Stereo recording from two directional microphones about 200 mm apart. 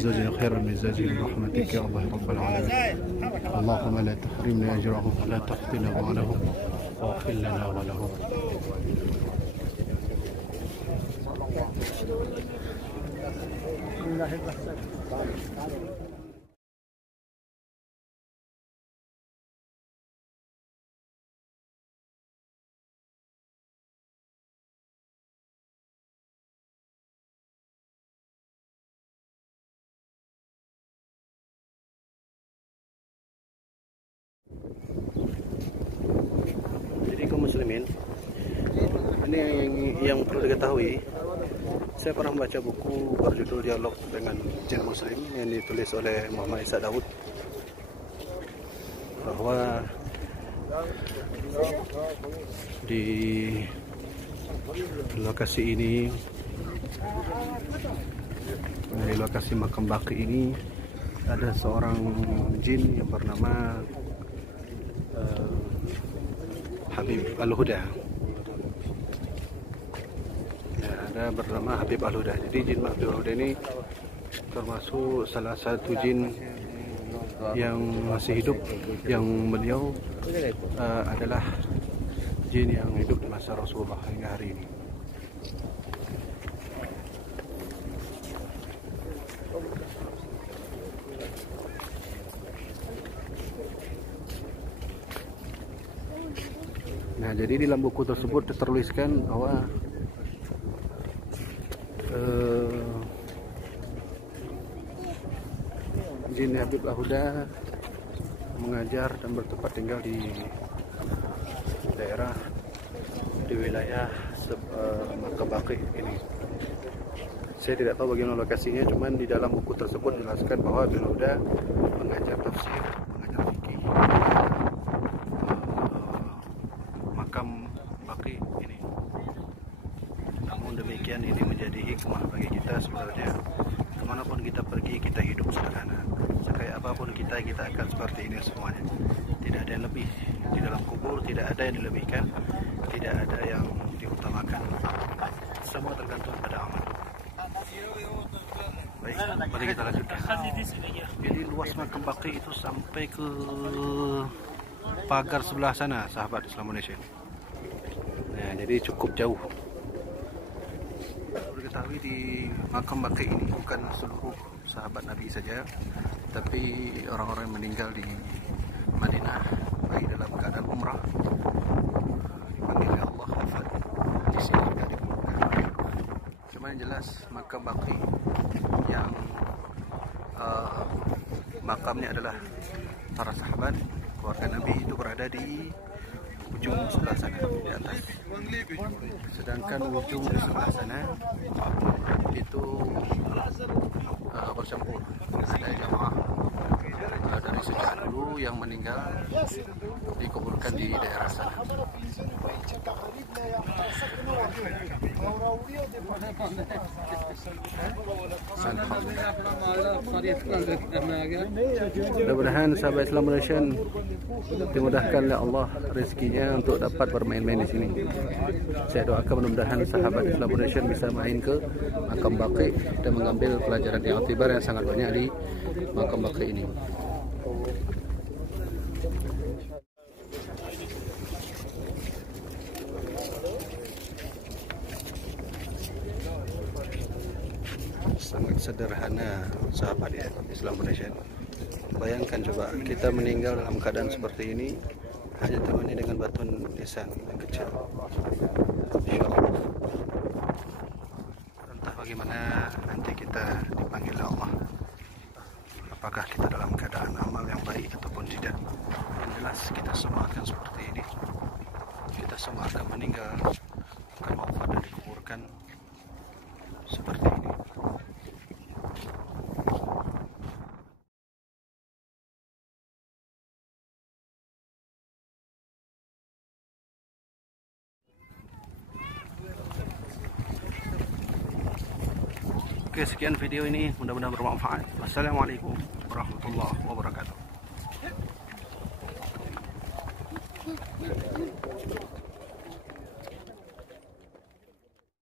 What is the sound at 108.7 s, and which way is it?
Speech, 15° left (ahead or behind).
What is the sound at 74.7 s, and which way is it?
Speech, 10° right (ahead or behind).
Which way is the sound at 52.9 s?
5° left (ahead or behind).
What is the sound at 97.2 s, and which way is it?
Speech, 15° left (ahead or behind).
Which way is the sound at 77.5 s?
10° right (ahead or behind).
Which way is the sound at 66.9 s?
5° right (ahead or behind).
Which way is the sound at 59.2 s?
10° right (ahead or behind).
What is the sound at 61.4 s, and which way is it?
Speech, 15° right (ahead or behind).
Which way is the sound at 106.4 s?
15° left (ahead or behind).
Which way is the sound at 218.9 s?
10° right (ahead or behind).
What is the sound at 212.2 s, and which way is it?
Speech, 10° right (ahead or behind).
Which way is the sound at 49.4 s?
10° left (ahead or behind).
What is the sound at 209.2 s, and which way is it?
Speech, 60° right (ahead or behind).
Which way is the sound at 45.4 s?
15° left (ahead or behind).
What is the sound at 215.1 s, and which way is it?
Speech, 15° right (ahead or behind).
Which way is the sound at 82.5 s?
10° right (ahead or behind).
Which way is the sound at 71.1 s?
5° right (ahead or behind).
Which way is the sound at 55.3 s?
10° left (ahead or behind).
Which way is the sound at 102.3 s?
15° left (ahead or behind).